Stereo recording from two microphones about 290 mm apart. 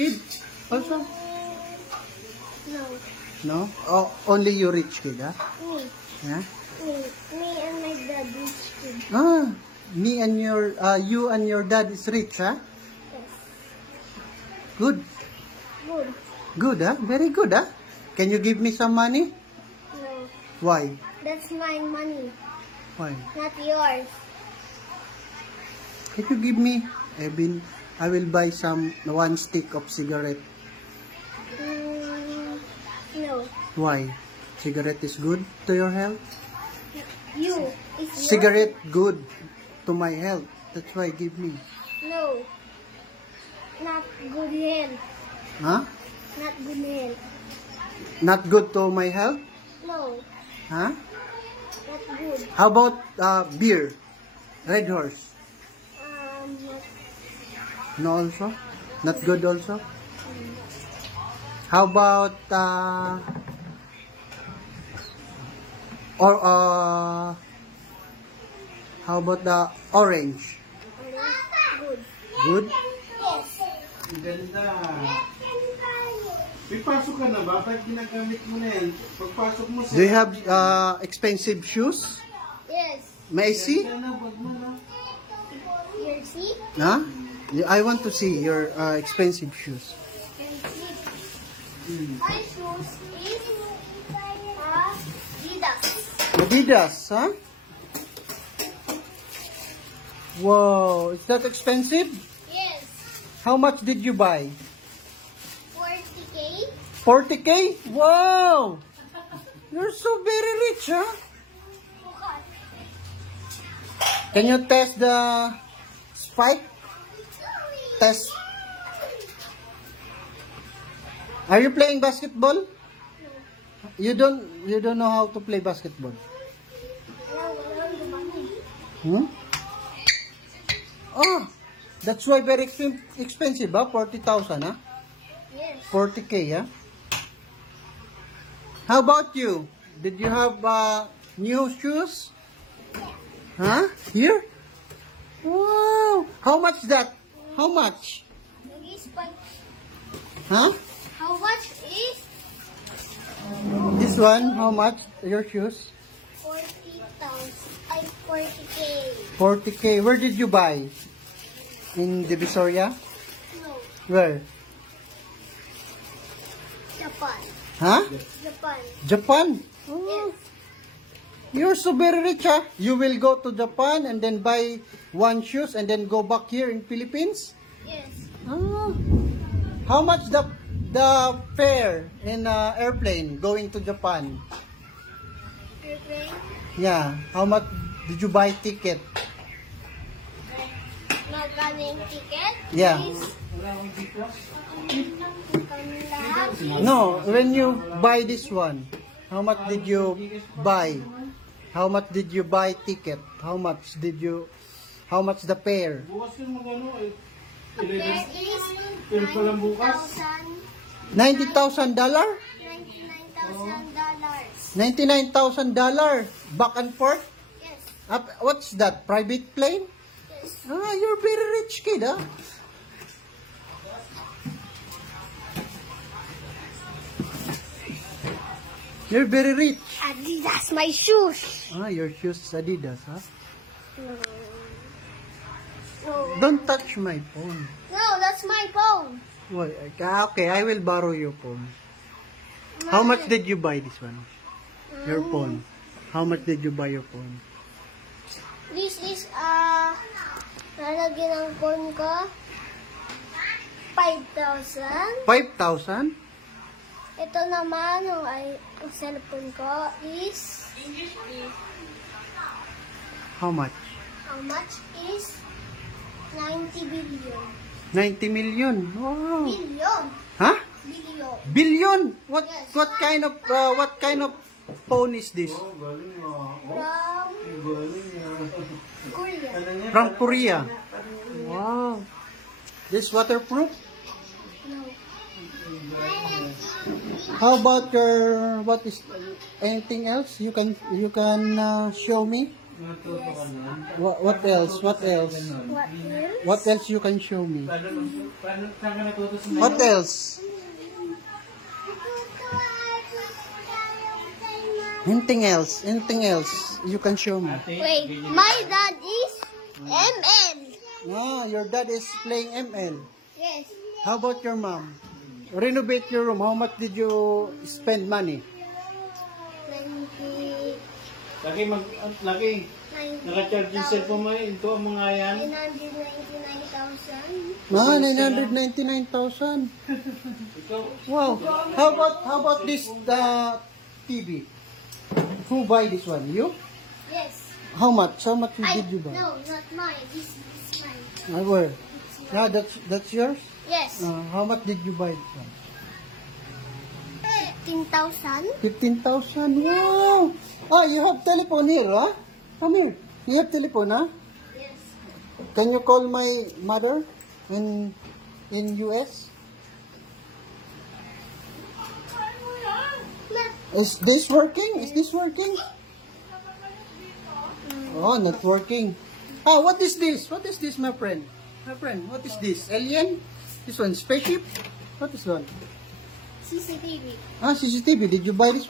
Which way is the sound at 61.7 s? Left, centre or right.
Centre.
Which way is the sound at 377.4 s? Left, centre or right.
Centre.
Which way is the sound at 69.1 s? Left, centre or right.
Centre.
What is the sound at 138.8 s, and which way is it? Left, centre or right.
Speech, centre.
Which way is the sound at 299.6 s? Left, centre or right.
Centre.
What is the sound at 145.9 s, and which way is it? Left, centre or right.
Speech, centre.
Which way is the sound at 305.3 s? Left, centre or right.
Centre.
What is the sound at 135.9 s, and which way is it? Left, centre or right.
Speech, centre.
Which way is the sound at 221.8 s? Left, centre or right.
Centre.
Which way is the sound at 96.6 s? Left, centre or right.
Centre.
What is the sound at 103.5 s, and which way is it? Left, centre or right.
Speech, centre.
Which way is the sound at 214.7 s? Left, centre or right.
Centre.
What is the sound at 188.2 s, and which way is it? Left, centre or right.
Speech, centre.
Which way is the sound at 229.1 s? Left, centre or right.
Centre.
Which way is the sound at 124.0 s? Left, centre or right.
Centre.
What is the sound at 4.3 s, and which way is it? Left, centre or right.
Speech, centre.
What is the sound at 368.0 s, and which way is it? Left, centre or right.
Speech, centre.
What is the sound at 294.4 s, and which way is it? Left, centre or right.
A man's voice, centre.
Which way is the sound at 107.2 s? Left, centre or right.
Centre.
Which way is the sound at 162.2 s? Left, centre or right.
Centre.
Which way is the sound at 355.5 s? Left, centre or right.
Centre.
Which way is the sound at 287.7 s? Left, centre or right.
Centre.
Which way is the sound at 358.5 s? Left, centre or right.
Centre.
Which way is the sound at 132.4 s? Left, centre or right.
Centre.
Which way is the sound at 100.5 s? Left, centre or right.
Centre.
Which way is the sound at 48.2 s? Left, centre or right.
Centre.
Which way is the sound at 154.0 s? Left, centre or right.
Centre.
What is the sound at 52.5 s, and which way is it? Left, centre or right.
Speech, centre.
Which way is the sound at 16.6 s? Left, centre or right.
Centre.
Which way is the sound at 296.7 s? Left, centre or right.
Centre.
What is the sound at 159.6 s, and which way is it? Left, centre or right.
Speech, centre.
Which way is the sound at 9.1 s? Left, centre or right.
Centre.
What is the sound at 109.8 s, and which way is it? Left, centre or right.
Speech, centre.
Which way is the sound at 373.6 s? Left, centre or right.
Centre.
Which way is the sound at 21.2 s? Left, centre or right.
Centre.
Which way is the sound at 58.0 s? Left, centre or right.
Centre.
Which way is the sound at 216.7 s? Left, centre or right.
Centre.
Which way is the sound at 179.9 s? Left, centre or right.
Centre.